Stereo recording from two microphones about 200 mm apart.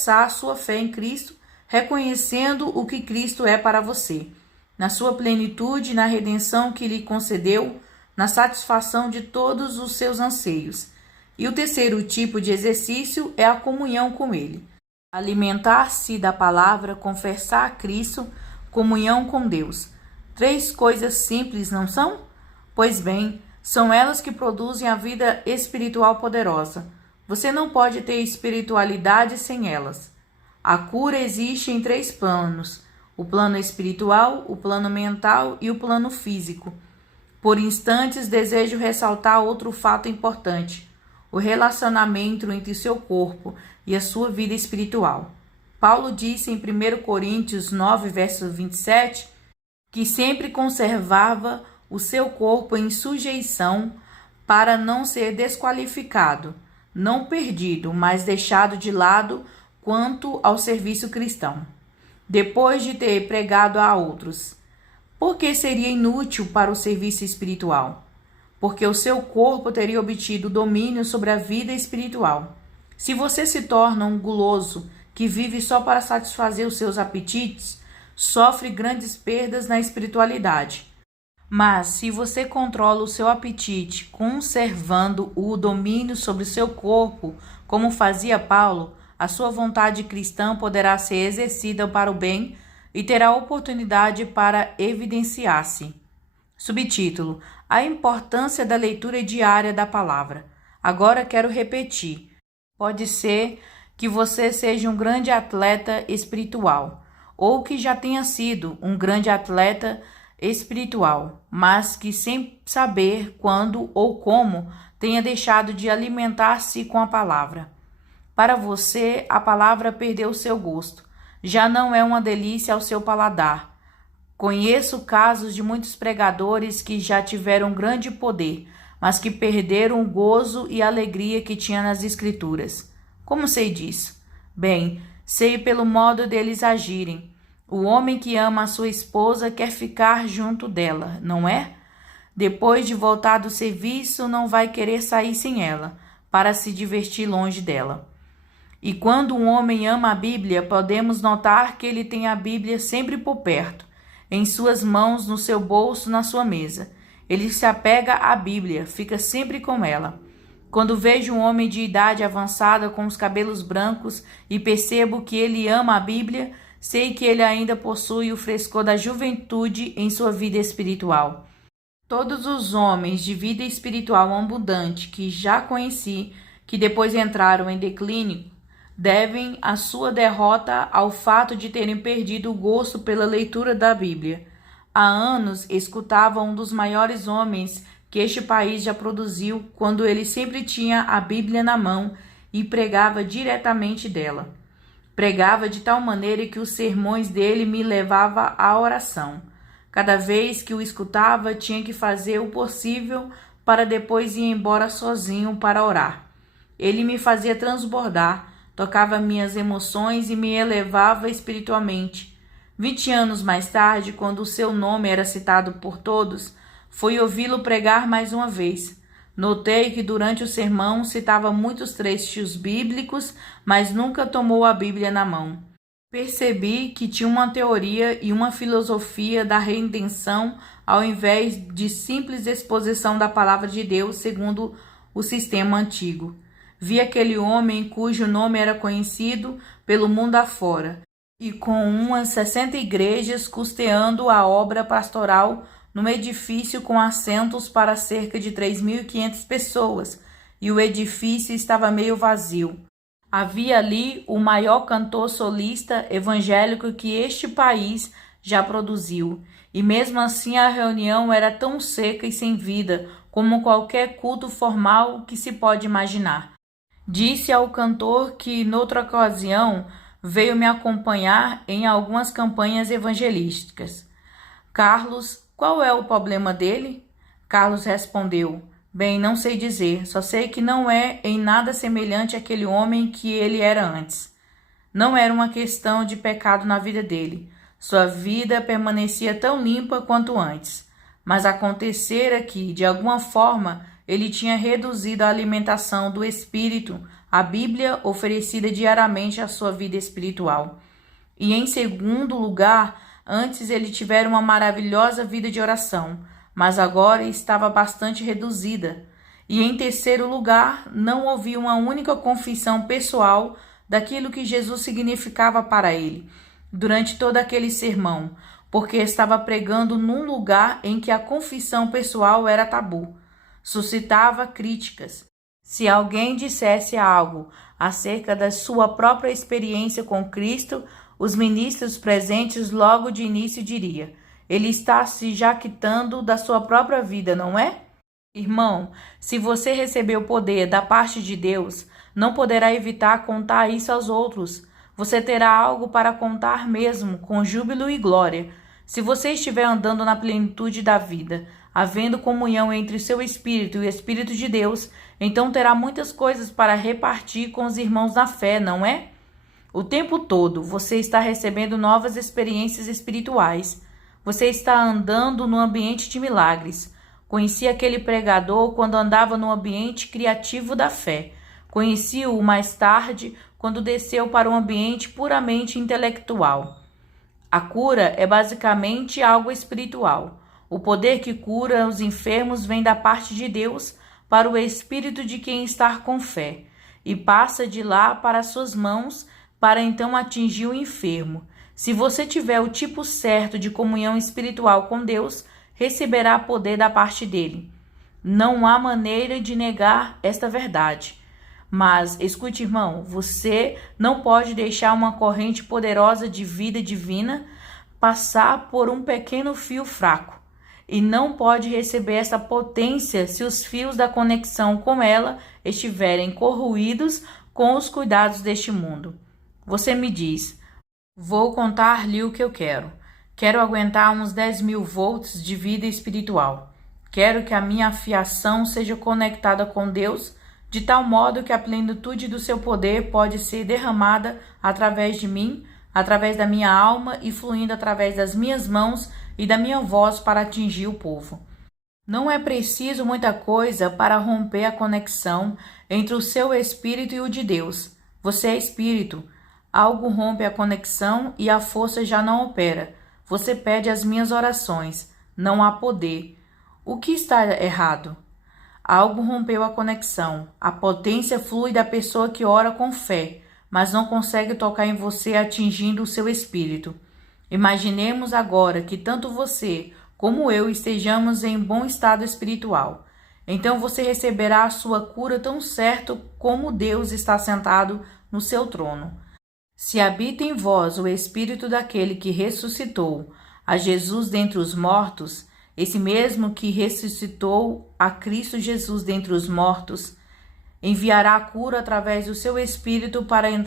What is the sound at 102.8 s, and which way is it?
A woman's voice, 5° right (ahead or behind).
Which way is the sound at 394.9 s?
5° right (ahead or behind).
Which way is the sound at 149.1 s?
10° right (ahead or behind).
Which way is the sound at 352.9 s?
5° right (ahead or behind).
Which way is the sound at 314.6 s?
30° right (ahead or behind).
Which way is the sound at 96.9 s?
10° right (ahead or behind).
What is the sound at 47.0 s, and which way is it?
A woman's voice, 10° right (ahead or behind).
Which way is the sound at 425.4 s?
5° right (ahead or behind).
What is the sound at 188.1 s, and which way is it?
A woman's voice, 5° right (ahead or behind).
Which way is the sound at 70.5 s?
10° right (ahead or behind).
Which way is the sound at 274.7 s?
10° right (ahead or behind).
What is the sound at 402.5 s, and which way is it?
A woman's voice, 35° right (ahead or behind).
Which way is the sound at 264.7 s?
10° right (ahead or behind).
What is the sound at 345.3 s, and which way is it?
Speech, 5° right (ahead or behind).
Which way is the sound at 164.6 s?
10° right (ahead or behind).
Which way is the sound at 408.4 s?
30° right (ahead or behind).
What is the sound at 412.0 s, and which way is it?
A woman's voice, 10° right (ahead or behind).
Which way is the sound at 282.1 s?
10° right (ahead or behind).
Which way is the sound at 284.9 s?
10° right (ahead or behind).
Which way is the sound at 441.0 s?
30° right (ahead or behind).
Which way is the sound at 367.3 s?
5° right (ahead or behind).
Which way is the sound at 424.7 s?
25° right (ahead or behind).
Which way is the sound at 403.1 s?
10° right (ahead or behind).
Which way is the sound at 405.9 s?
30° right (ahead or behind).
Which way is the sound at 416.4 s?
30° right (ahead or behind).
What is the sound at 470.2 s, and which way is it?
A woman's voice, 5° right (ahead or behind).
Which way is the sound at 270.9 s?
5° right (ahead or behind).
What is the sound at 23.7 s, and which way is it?
A woman's voice, 10° right (ahead or behind).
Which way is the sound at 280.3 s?
10° right (ahead or behind).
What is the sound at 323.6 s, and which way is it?
A woman's voice, 30° right (ahead or behind).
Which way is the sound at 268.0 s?
30° right (ahead or behind).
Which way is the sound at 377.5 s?
5° right (ahead or behind).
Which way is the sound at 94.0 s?
10° right (ahead or behind).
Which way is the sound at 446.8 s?
5° right (ahead or behind).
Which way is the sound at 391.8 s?
30° right (ahead or behind).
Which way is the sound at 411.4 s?
35° right (ahead or behind).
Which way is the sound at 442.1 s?
5° right (ahead or behind).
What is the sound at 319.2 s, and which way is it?
A woman's voice, 10° right (ahead or behind).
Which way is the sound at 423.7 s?
5° right (ahead or behind).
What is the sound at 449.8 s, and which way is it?
A woman's voice, 30° right (ahead or behind).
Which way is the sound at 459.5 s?
30° right (ahead or behind).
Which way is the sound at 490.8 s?
10° right (ahead or behind).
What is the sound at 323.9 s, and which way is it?
A woman's voice, 10° right (ahead or behind).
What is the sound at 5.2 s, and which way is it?
A woman's voice, 15° right (ahead or behind).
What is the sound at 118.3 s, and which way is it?
A woman's voice, 5° right (ahead or behind).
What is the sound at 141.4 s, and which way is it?
A woman's voice, 10° right (ahead or behind).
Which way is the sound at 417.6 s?
5° right (ahead or behind).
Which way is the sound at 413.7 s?
5° right (ahead or behind).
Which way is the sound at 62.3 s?
10° right (ahead or behind).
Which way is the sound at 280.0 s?
30° right (ahead or behind).